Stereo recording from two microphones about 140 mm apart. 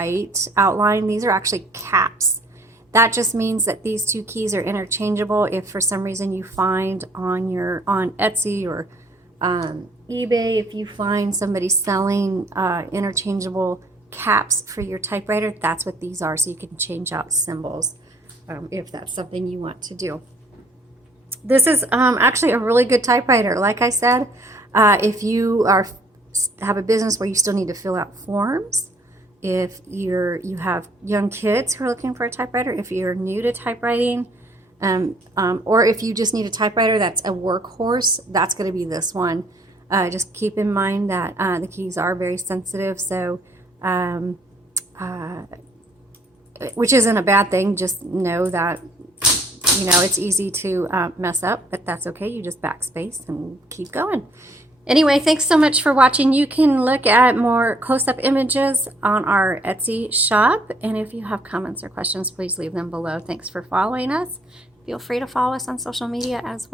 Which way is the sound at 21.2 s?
15° right (ahead or behind).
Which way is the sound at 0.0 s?
20° right (ahead or behind).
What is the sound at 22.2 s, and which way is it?
Speech, 15° right (ahead or behind).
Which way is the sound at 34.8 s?
25° right (ahead or behind).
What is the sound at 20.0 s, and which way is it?
Speech, 20° right (ahead or behind).